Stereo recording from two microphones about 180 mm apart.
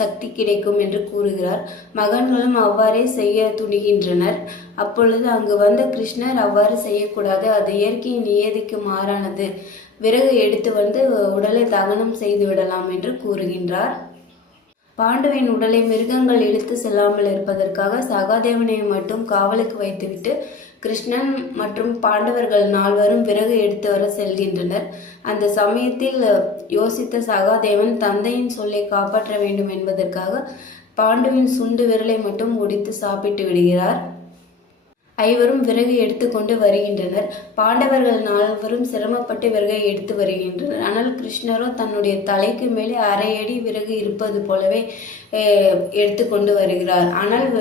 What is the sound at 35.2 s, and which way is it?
A woman's voice, 50° left (ahead or behind).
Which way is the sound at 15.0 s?
50° left (ahead or behind).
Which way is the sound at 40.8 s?
45° left (ahead or behind).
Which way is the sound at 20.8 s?
45° left (ahead or behind).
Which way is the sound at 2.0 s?
50° left (ahead or behind).